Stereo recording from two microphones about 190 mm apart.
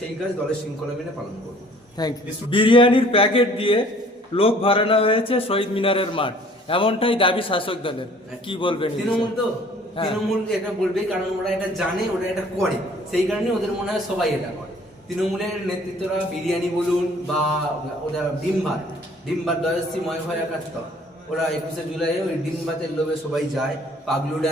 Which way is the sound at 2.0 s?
25° left (ahead or behind).